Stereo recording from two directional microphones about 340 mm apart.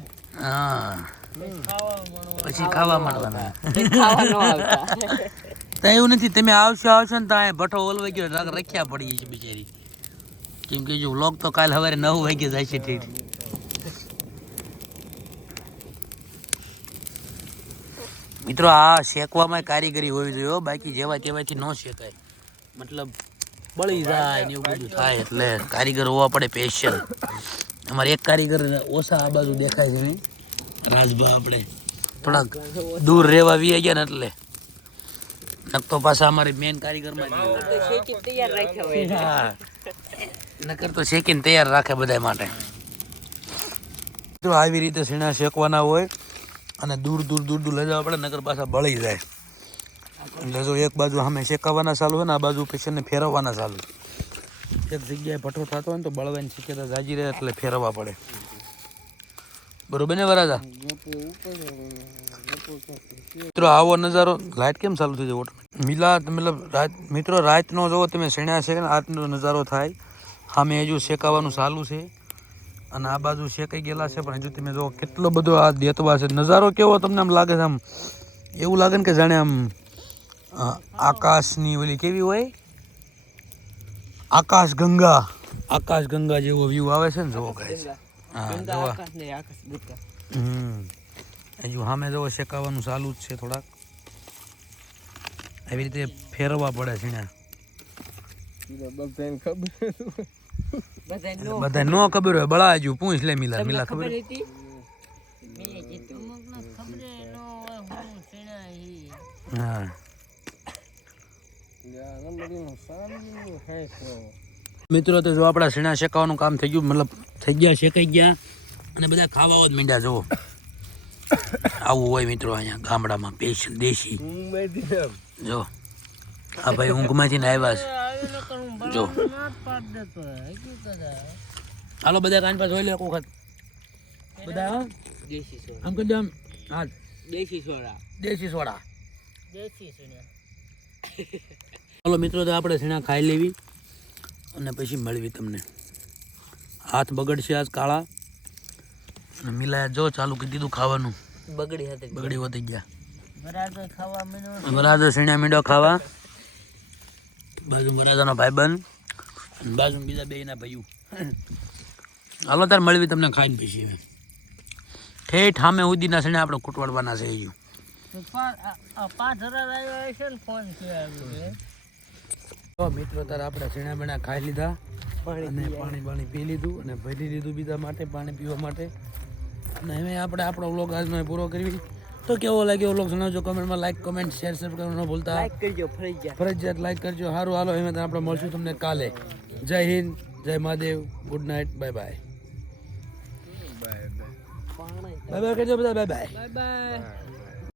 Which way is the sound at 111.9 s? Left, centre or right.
Centre.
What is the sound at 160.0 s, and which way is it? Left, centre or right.
A man's voice, centre.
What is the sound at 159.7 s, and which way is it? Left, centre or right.
Speech, centre.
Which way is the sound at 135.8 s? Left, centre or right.
Centre.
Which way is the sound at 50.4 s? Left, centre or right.
Centre.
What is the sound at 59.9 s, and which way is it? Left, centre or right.
Speech, centre.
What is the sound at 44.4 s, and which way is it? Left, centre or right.
Speech, centre.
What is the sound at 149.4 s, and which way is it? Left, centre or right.
A man's voice, centre.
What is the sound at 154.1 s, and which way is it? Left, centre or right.
Speech, centre.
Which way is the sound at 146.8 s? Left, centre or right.
Centre.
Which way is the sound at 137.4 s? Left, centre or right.
Right.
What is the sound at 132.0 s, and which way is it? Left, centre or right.
A man's voice, right.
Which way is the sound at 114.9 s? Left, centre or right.
Centre.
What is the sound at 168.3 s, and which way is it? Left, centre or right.
Speech, centre.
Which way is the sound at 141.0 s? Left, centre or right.
Right.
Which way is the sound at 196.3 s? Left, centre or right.
Centre.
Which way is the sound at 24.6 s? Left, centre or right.
Centre.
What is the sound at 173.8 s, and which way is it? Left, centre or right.
A man's voice, centre.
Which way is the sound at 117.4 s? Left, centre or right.
Centre.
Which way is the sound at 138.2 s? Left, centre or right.
Centre.